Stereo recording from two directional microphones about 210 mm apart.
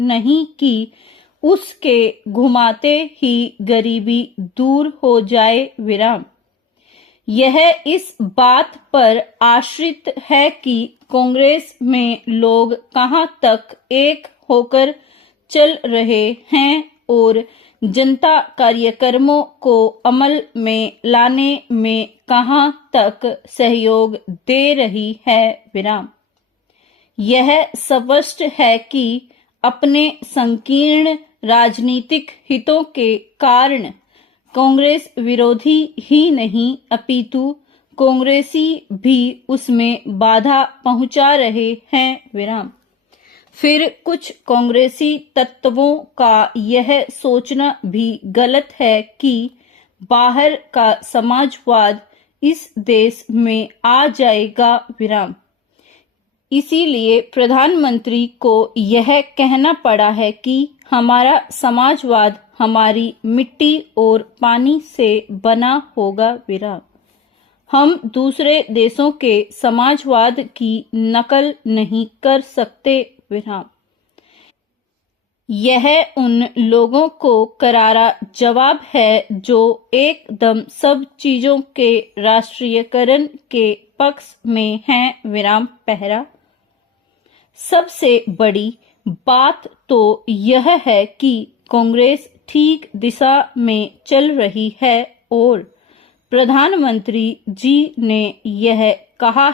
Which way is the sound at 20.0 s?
25° left (ahead or behind).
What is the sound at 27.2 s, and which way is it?
A woman's voice, 30° left (ahead or behind).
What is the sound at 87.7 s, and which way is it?
A woman's voice, 30° left (ahead or behind).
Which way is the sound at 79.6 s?
30° left (ahead or behind).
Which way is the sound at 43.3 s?
40° left (ahead or behind).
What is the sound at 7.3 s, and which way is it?
Speech, 30° left (ahead or behind).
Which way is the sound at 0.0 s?
25° left (ahead or behind).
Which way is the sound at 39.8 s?
30° left (ahead or behind).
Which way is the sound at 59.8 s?
30° left (ahead or behind).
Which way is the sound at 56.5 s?
30° left (ahead or behind).